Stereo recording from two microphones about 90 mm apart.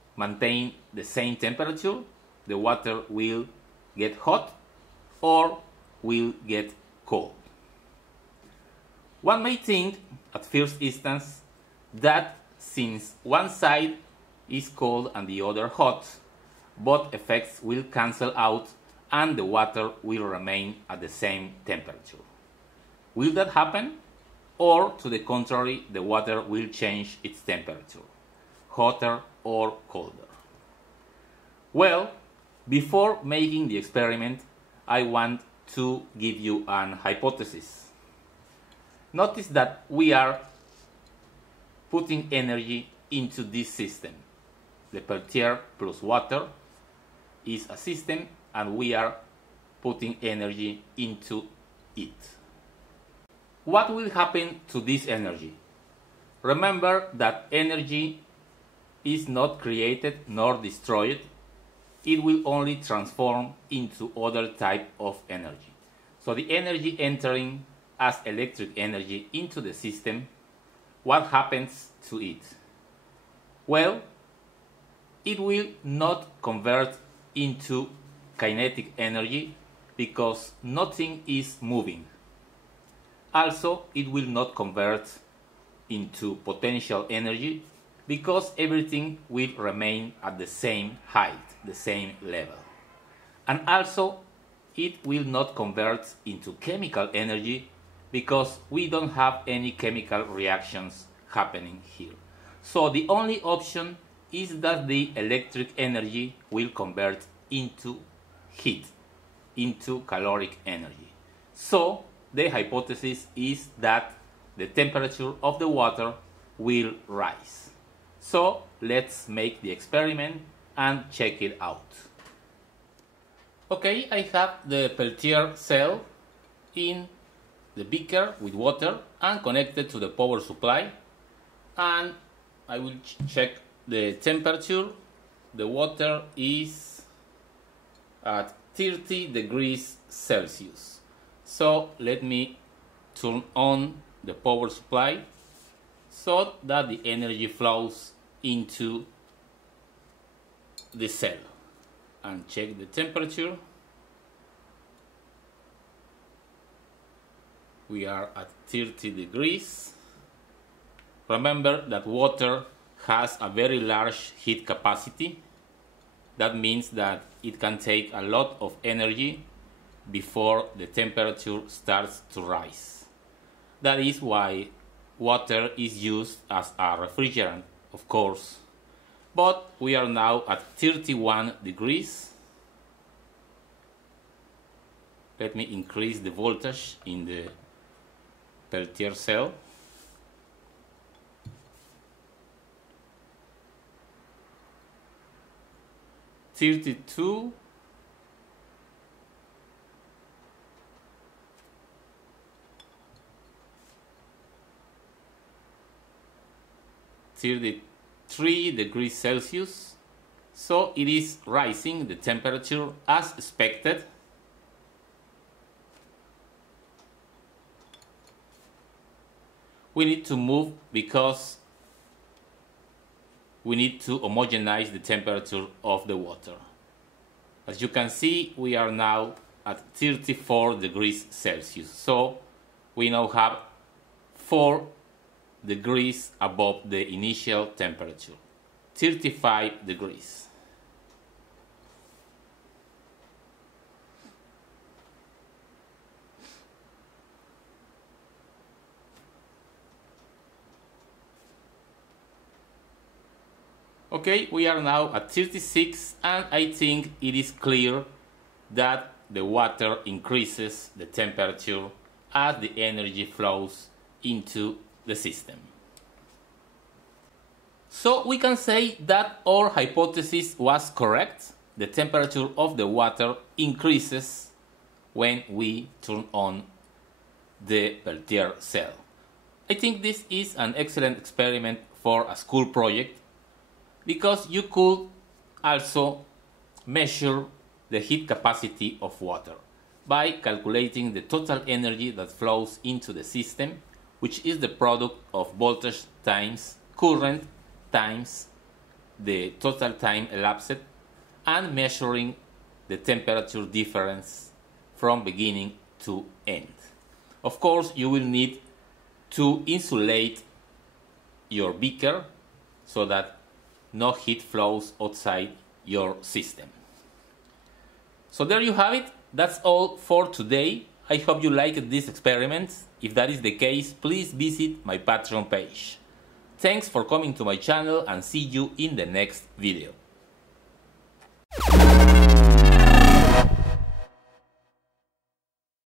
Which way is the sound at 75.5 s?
15° left (ahead or behind).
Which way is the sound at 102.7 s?
10° left (ahead or behind).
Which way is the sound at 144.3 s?
65° right (ahead or behind).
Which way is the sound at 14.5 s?
20° left (ahead or behind).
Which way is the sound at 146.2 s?
60° right (ahead or behind).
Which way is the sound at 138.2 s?
50° right (ahead or behind).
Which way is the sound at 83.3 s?
30° left (ahead or behind).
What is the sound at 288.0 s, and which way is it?
Speech, 60° right (ahead or behind).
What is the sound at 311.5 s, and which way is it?
Speech, 60° right (ahead or behind).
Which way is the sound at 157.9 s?
65° right (ahead or behind).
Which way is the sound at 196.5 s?
80° right.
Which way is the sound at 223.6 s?
70° right (ahead or behind).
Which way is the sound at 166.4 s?
70° right (ahead or behind).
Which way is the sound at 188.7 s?
65° right (ahead or behind).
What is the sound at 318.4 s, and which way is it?
Speech, 85° right.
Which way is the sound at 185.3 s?
75° right (ahead or behind).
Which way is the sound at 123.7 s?
50° right (ahead or behind).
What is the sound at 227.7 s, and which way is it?
Speech, 65° right (ahead or behind).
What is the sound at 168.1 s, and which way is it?
Speech, 75° right (ahead or behind).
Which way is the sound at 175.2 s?
75° right (ahead or behind).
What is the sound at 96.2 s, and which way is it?
Speech, 25° left (ahead or behind).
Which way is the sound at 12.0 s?
15° left (ahead or behind).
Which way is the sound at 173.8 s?
65° right (ahead or behind).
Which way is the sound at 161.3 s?
70° right (ahead or behind).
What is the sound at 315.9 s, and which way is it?
Speech, 75° right (ahead or behind).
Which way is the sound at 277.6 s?
65° right (ahead or behind).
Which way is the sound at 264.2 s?
70° right (ahead or behind).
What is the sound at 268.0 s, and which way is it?
Speech, 75° right (ahead or behind).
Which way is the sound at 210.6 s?
70° right (ahead or behind).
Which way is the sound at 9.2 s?
30° left (ahead or behind).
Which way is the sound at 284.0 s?
60° right (ahead or behind).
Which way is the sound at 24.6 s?
30° left (ahead or behind).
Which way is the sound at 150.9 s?
70° right (ahead or behind).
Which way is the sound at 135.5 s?
60° right (ahead or behind).